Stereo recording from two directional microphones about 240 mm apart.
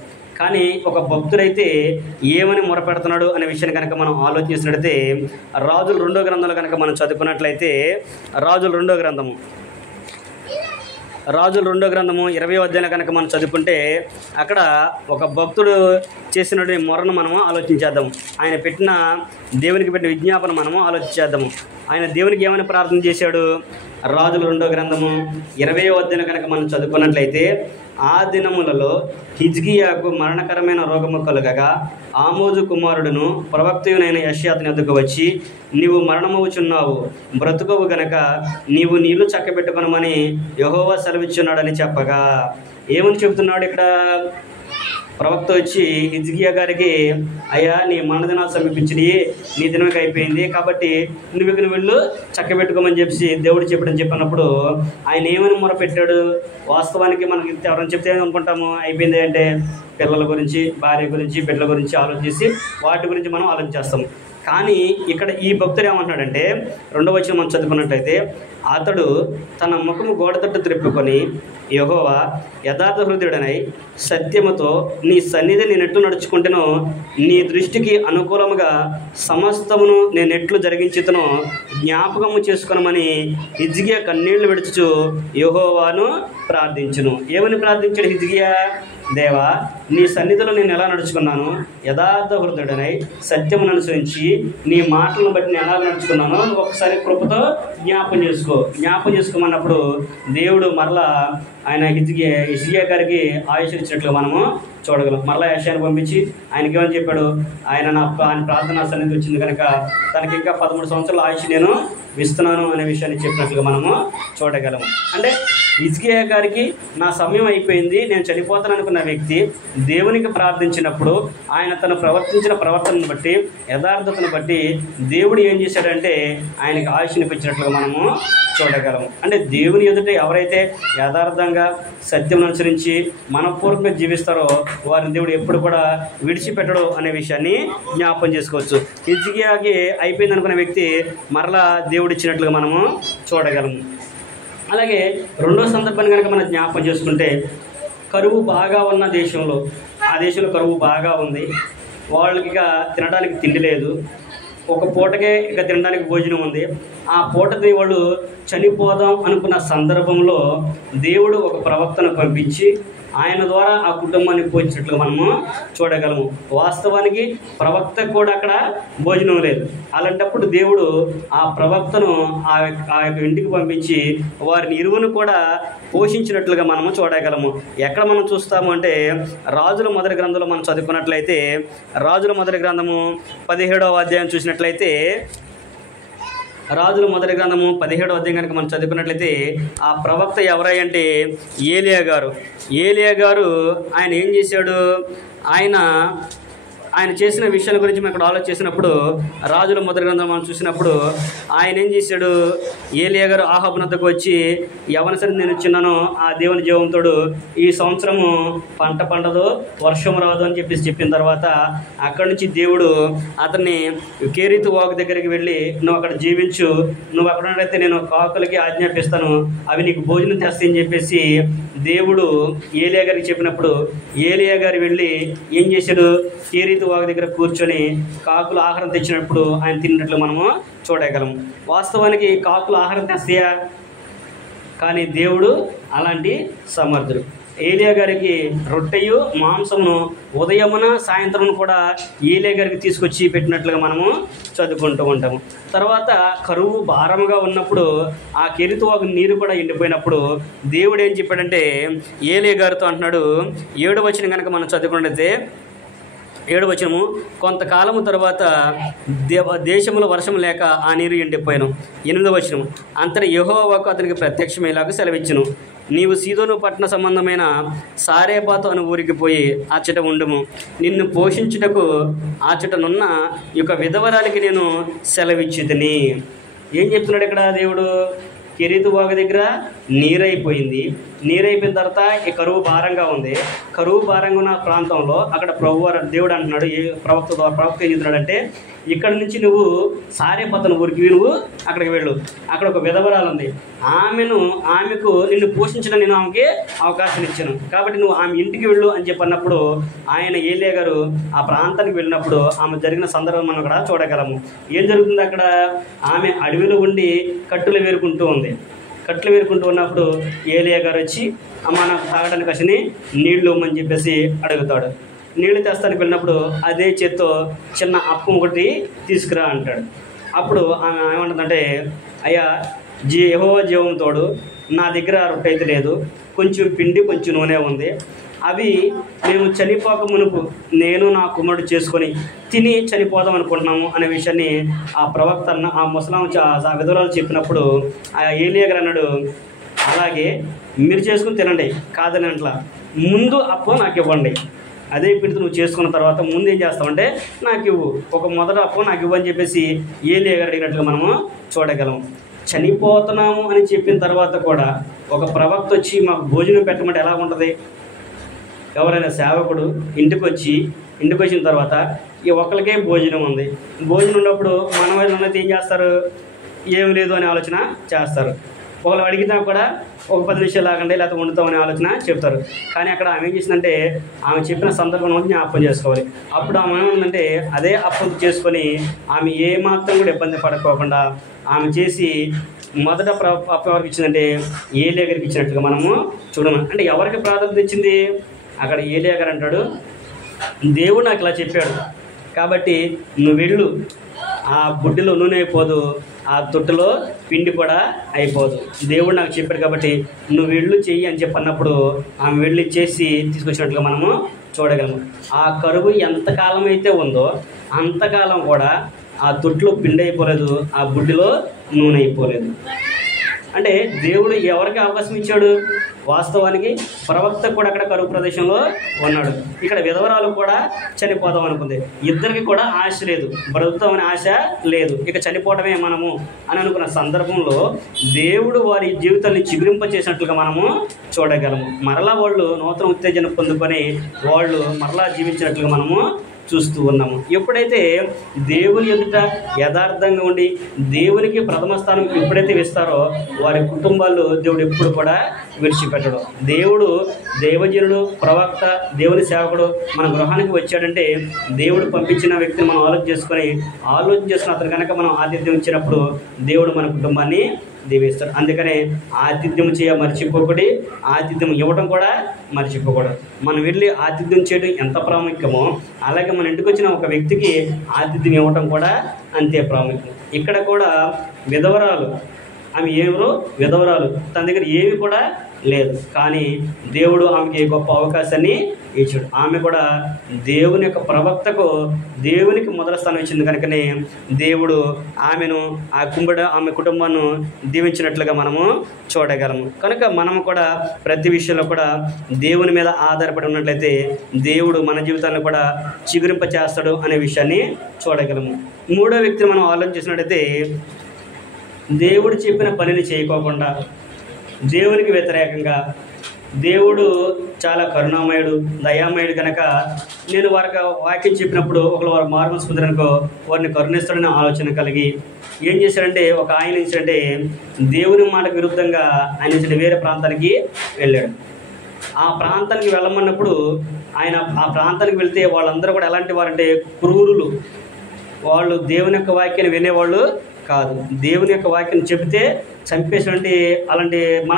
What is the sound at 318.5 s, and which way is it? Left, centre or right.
A man's voice, left.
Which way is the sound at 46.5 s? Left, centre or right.
Left.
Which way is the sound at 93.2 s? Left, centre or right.
Left.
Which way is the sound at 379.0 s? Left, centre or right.
Left.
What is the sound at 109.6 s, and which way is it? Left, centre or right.
A man's voice, left.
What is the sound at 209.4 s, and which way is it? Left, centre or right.
A man's voice, left.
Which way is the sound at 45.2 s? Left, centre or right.
Left.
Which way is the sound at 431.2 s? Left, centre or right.
Left.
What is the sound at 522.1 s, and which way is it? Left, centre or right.
A man's voice, left.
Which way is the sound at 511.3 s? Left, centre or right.
Left.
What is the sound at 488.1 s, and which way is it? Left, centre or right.
A man's voice, left.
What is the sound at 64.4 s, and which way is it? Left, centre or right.
A man's voice, left.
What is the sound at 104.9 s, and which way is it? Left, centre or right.
A man's voice, left.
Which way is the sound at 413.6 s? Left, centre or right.
Left.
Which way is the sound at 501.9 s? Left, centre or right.
Left.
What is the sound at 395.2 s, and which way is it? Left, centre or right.
A man's voice, left.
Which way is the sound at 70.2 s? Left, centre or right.
Left.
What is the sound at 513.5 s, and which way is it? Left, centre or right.
A man's voice, left.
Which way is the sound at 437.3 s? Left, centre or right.
Left.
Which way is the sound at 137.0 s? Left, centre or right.
Left.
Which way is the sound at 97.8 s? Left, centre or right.
Left.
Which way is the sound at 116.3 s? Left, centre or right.
Left.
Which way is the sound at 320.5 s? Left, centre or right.
Left.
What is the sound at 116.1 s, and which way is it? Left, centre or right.
A man's voice, left.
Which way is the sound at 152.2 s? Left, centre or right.
Left.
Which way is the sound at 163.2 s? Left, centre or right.
Left.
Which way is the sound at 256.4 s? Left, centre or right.
Left.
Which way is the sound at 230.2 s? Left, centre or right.
Left.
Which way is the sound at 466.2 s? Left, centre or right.
Left.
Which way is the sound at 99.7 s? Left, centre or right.
Left.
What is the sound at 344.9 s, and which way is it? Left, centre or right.
A man's voice, left.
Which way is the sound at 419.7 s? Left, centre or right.
Left.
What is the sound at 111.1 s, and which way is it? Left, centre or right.
A man's voice, left.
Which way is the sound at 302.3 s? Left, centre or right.
Left.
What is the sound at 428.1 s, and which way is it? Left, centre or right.
A man's voice, left.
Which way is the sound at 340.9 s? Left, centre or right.
Left.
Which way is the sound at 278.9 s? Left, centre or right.
Left.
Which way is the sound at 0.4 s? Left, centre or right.
Left.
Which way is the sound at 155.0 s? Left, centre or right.
Left.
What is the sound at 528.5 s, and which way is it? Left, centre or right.
A man's voice, left.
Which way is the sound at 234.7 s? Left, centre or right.
Left.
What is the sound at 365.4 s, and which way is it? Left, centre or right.
A man's voice, left.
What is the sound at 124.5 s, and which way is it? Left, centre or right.
A man's voice, left.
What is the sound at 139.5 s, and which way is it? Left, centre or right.
A man's voice, left.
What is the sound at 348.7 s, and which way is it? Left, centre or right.
A man's voice, left.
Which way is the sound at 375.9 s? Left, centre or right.
Left.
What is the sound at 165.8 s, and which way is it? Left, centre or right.
A man's voice, left.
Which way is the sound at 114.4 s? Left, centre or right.
Left.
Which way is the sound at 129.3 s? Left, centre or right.
Left.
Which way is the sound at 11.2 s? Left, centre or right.
Left.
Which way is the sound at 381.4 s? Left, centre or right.
Left.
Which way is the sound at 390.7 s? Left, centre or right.
Left.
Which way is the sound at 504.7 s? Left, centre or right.
Left.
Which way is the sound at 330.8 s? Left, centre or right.
Left.